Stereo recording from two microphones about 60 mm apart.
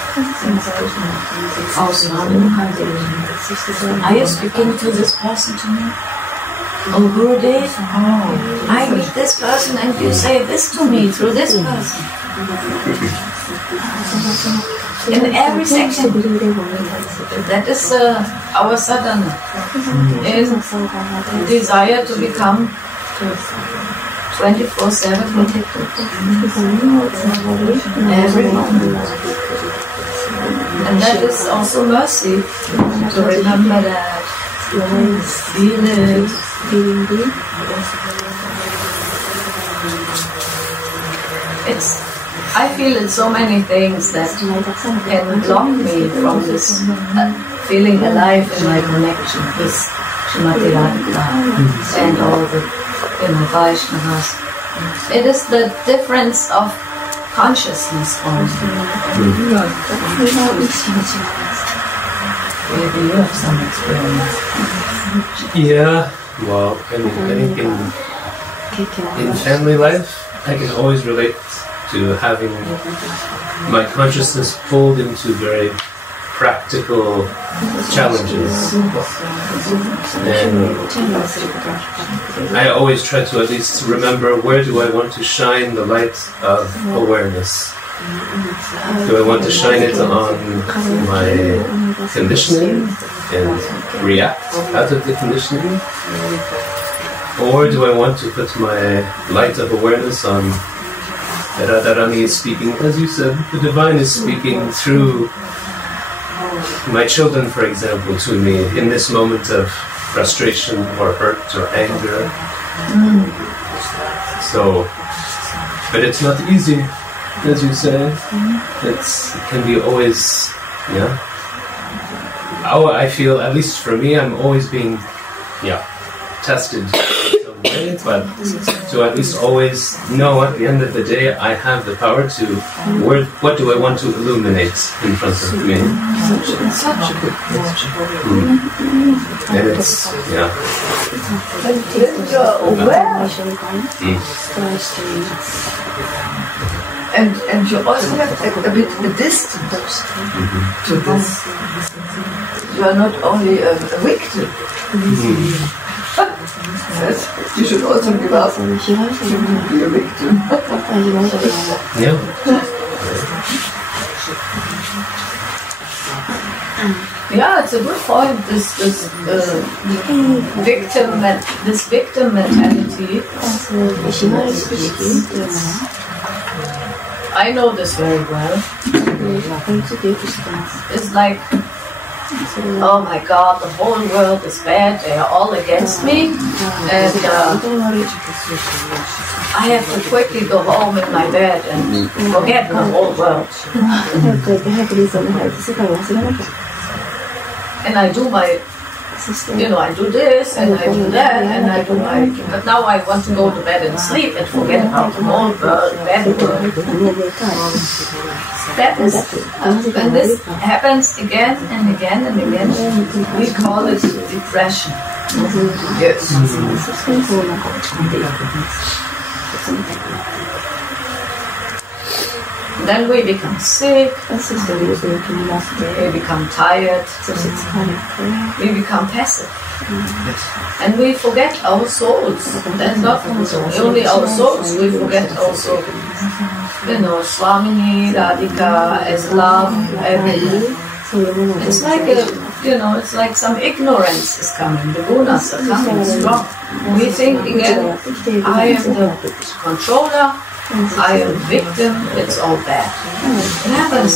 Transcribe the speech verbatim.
Ausmalung. I was speaking to this person to me. Oh, Gurudev, oh, I meet this person and you say this to me through this person. In every section. That is uh, our sadhana. Is desire to become twenty-four seven protected. Everyone. And that is also mercy. To remember that. Feel it. It's I feel in so many things that can block me from this uh, feeling alive in my connection with Srimati Radhika and all the you know, Vaishnavas. It is the difference of consciousness also. Maybe you have some experience. Yeah, well, I mean, I think in, in family life, I can always relate to having my consciousness pulled into very practical challenges. And I always try to at least remember, where do I want to shine the light of awareness? Do I want to shine it on my conditioning and react out of the conditioning? Or do I want to put my light of awareness on Radharani is speaking, as you said, the Divine is speaking through my children, for example, to me in this moment of frustration or hurt or anger. Mm. So, but it's not easy, as you say. It's, it can be always, yeah. Our, I feel, at least for me, I'm always being, yeah, tested. Way, but to at least always know at the end of the day I have the power to, where, what do I want to illuminate in front of me? Mm. And it's, yeah. Mm. And, and you also have a, a bit a distance mm-hmm. to this. You are not only a, a victim. Mm. You should also give up to be a victim. Yeah. Yeah, it's a good point. This this uh, victim this victim mentality. I know this very well. It's like, oh my God, the whole world is bad, they are all against me, and uh, I have to quickly go home in my bed and forget the whole world. And I do my, you know, I do this and I do that and I do my, but now I want to go to bed and sleep and forget about the whole world, bad world. That is, uh, when this happens again and again and again, we call it depression. Yes. Then we become sick, we become tired, we become passive. And we forget our souls. And not only our souls, we forget also, you know, Swamini, Radhika, as love, everything. It's like a, you know, it's like some ignorance is coming. The gunas are coming strong. We think again, I am the controller, I am victim, it's all bad. It happens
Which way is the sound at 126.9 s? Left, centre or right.
Centre.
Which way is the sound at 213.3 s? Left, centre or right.
Centre.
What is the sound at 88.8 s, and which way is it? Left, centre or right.
Speech, right.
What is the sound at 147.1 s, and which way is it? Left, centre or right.
A man's voice, right.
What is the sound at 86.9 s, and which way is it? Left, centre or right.
A man's voice, right.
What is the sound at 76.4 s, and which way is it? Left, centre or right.
Speech, centre.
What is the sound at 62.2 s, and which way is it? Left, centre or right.
Speech, right.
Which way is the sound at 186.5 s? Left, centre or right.
Right.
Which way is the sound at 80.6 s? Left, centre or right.
Right.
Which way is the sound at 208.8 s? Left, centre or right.
Centre.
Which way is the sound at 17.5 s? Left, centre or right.
Centre.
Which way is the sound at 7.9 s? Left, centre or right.
Right.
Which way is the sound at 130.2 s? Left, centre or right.
Centre.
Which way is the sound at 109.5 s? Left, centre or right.
Centre.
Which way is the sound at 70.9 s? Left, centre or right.
Centre.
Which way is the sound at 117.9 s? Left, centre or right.
Right.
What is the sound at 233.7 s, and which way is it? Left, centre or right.
Speech, centre.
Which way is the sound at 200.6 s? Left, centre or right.
Right.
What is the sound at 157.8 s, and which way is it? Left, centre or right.
A man's voice, right.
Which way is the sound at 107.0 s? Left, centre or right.
Centre.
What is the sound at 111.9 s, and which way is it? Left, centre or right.
Music, right.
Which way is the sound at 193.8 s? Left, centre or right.
Right.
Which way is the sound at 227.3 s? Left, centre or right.
Right.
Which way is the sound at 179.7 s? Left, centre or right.
Right.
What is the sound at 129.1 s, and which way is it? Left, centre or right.
Speech, right.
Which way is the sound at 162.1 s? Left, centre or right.
Right.